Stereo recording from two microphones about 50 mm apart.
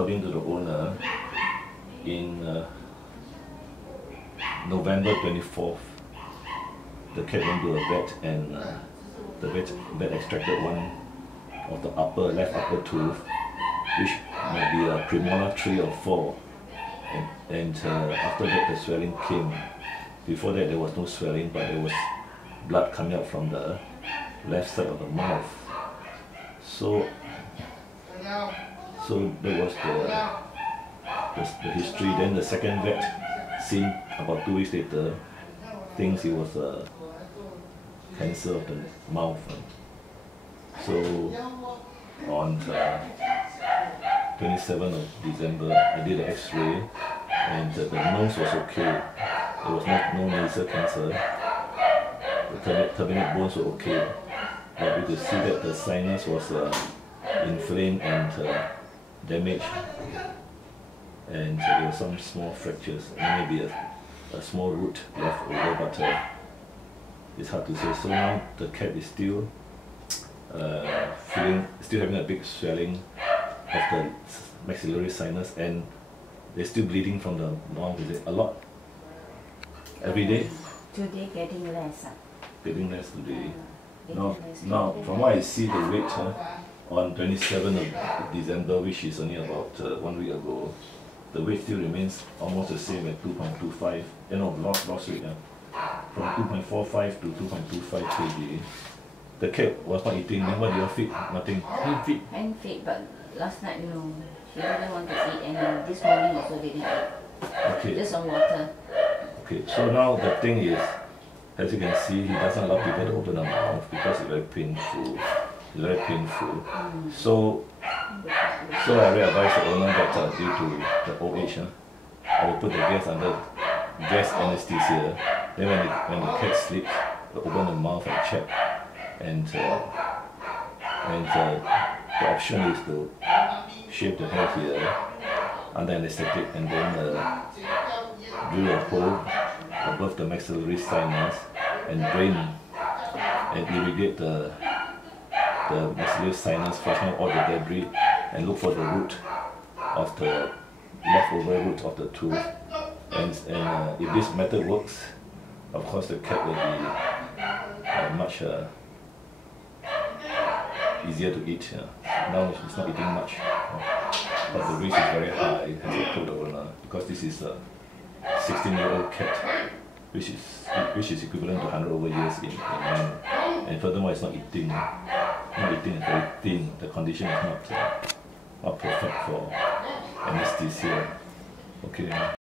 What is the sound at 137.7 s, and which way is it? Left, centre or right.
Bow-wow, centre.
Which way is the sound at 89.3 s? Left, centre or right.
Centre.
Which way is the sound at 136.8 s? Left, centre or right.
Centre.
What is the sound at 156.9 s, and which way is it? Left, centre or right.
Bow-wow, centre.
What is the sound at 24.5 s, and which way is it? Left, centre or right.
Speech, centre.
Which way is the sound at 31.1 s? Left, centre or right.
Centre.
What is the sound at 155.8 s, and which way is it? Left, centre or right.
Speech, centre.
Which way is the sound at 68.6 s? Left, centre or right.
Centre.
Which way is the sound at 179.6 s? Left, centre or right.
Centre.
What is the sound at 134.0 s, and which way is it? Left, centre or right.
Speech, centre.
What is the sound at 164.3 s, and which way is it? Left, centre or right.
Dog, centre.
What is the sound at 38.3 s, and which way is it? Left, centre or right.
Speech, centre.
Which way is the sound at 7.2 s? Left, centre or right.
Centre.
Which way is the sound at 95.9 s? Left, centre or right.
Centre.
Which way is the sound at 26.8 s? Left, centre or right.
Centre.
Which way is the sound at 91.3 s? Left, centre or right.
Centre.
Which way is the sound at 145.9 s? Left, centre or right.
Right.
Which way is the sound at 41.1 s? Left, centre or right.
Centre.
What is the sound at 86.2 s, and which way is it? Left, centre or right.
A man's voice, centre.